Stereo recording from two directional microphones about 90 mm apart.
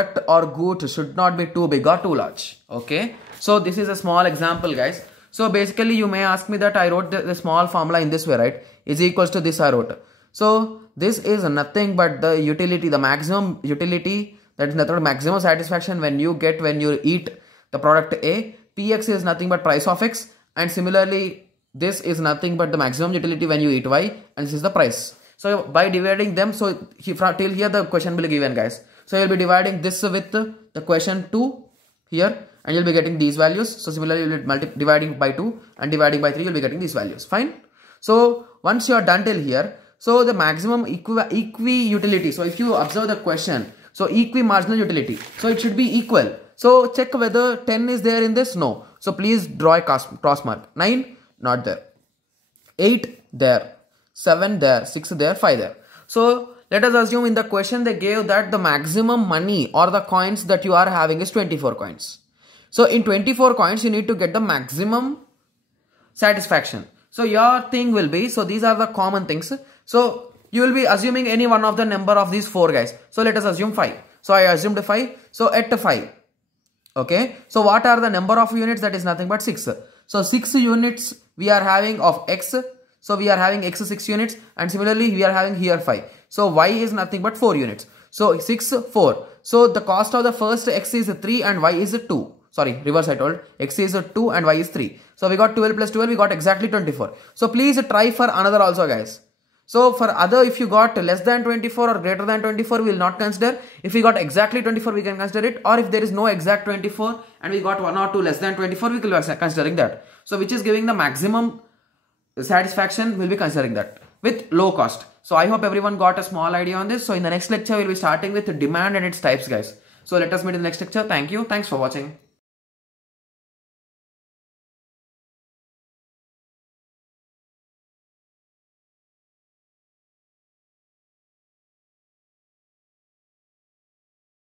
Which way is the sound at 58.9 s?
60° right (ahead or behind).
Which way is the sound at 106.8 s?
15° right (ahead or behind).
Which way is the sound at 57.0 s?
40° right (ahead or behind).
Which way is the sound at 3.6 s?
20° right (ahead or behind).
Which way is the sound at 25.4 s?
20° right (ahead or behind).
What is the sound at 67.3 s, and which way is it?
Speech, 20° right (ahead or behind).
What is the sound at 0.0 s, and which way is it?
Speech, 45° right (ahead or behind).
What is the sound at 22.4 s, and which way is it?
Speech, 60° right (ahead or behind).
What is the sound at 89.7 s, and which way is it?
Speech, 45° right (ahead or behind).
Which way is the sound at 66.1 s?
20° right (ahead or behind).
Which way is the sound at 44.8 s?
55° right (ahead or behind).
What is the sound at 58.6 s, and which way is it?
Speech, 45° right (ahead or behind).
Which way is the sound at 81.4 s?
40° right (ahead or behind).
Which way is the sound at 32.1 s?
45° right (ahead or behind).